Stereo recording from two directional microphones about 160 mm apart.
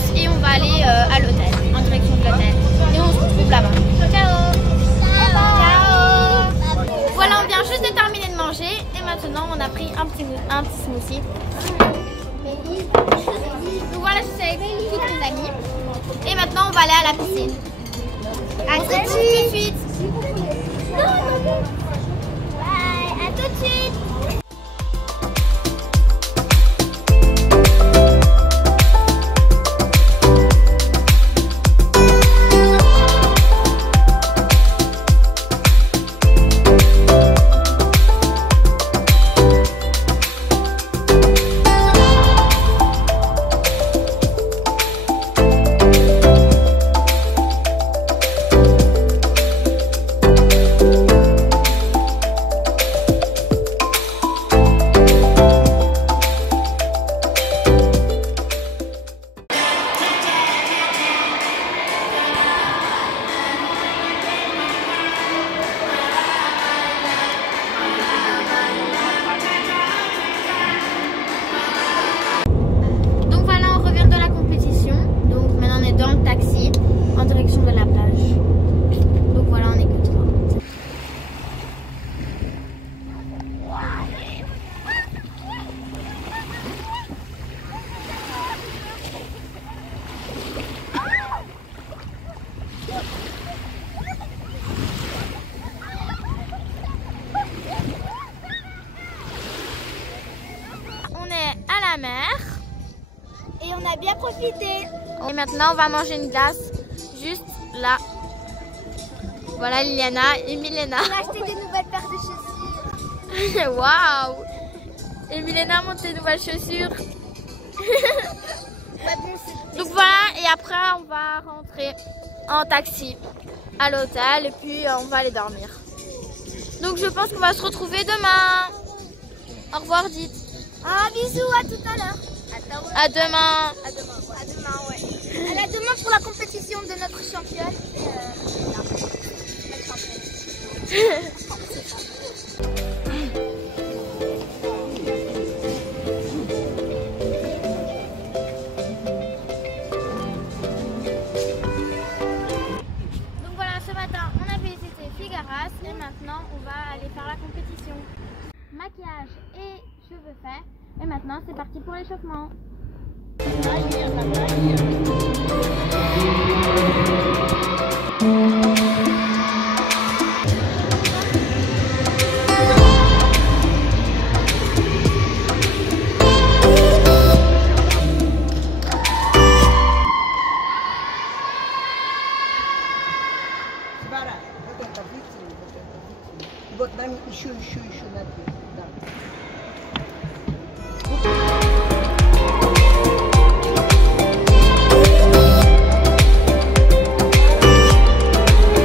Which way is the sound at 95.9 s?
5° right (ahead or behind).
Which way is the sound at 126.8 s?
10° left (ahead or behind).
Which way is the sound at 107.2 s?
10° left (ahead or behind).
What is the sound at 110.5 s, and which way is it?
Speech, centre (ahead or behind).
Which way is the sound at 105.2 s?
10° left (ahead or behind).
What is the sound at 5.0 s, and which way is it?
Vehicle, 25° right (ahead or behind).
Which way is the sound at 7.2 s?
Centre (ahead or behind).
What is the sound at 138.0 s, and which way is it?
Speech, 40° right (ahead or behind).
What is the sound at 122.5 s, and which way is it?
A woman's voice, 10° right (ahead or behind).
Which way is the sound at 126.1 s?
55° left (ahead or behind).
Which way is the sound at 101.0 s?
15° left (ahead or behind).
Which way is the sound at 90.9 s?
5° left (ahead or behind).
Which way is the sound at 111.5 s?
15° left (ahead or behind).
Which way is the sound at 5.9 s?
35° right (ahead or behind).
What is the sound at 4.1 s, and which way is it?
Speech, 5° right (ahead or behind).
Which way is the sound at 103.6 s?
40° right (ahead or behind).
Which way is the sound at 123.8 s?
5° left (ahead or behind).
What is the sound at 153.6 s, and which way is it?
Vehicle, 5° left (ahead or behind).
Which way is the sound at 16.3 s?
Centre (ahead or behind).